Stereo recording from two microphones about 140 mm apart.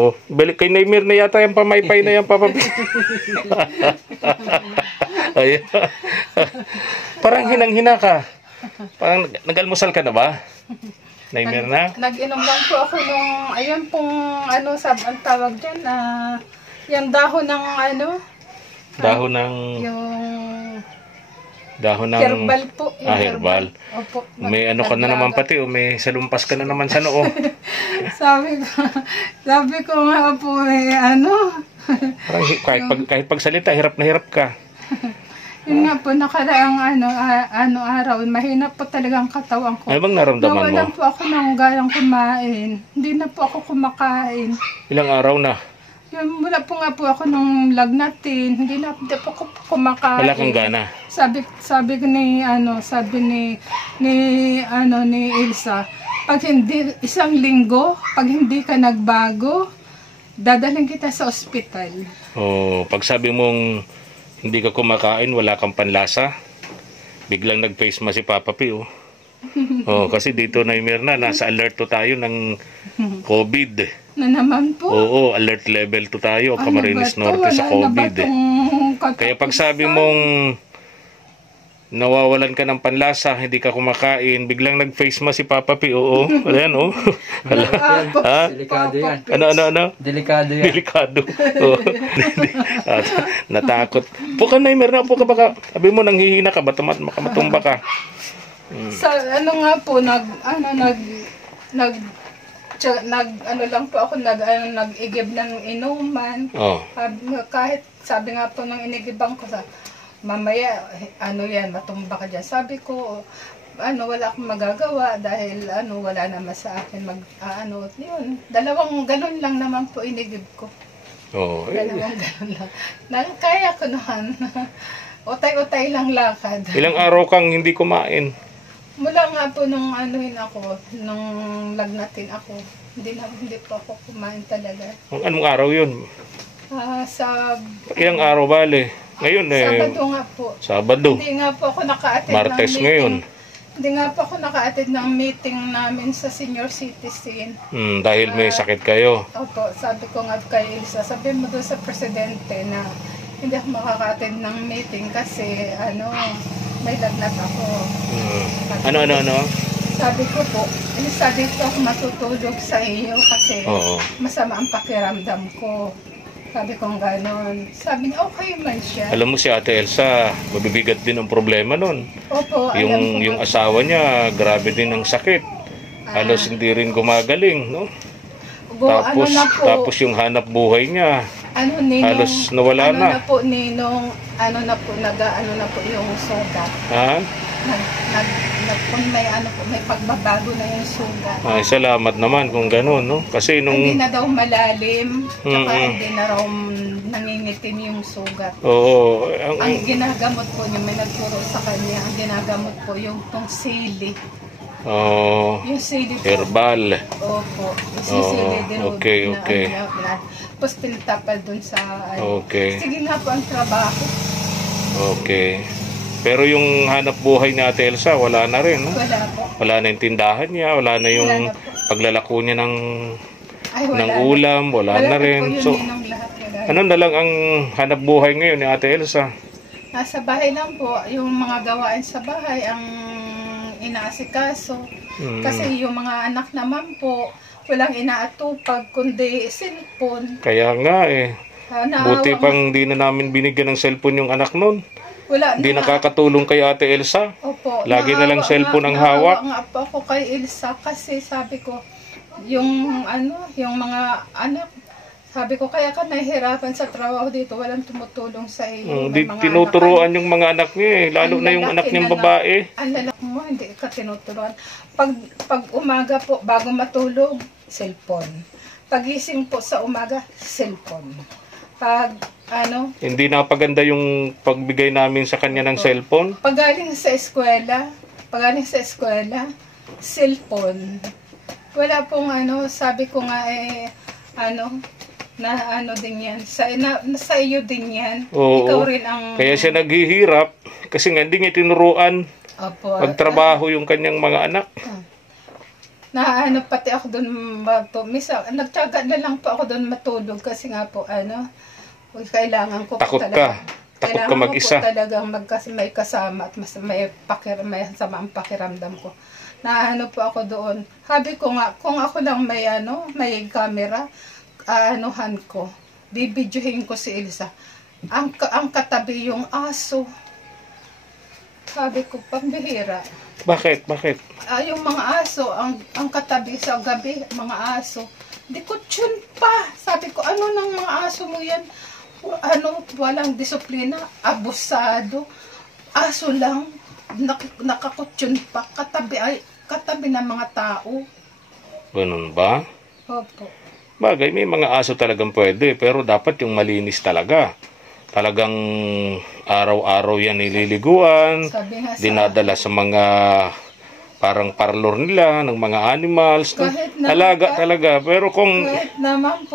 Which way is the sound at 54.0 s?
10° left (ahead or behind).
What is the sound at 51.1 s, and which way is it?
A woman's voice, 5° left (ahead or behind).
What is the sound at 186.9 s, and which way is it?
Speech, 10° right (ahead or behind).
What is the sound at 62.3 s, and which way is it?
Speech, 30° right (ahead or behind).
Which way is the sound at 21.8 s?
30° right (ahead or behind).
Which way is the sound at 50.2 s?
25° right (ahead or behind).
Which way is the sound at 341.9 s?
5° right (ahead or behind).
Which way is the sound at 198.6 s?
10° right (ahead or behind).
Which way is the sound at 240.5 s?
15° right (ahead or behind).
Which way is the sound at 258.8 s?
5° right (ahead or behind).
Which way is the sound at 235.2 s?
15° right (ahead or behind).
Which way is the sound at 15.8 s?
15° left (ahead or behind).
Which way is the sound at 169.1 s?
10° right (ahead or behind).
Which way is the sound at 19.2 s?
50° right (ahead or behind).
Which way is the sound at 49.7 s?
5° right (ahead or behind).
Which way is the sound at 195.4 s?
5° right (ahead or behind).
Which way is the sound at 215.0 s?
10° right (ahead or behind).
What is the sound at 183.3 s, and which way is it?
Speech, 10° left (ahead or behind).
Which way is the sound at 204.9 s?
10° right (ahead or behind).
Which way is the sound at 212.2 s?
10° right (ahead or behind).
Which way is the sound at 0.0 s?
15° right (ahead or behind).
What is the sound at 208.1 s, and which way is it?
Speech, 10° right (ahead or behind).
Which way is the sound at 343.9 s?
10° right (ahead or behind).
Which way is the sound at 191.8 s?
5° right (ahead or behind).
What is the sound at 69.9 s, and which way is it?
Speech, 20° right (ahead or behind).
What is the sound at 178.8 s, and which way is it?
Speech, 15° right (ahead or behind).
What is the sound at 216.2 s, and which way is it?
Speech, 10° right (ahead or behind).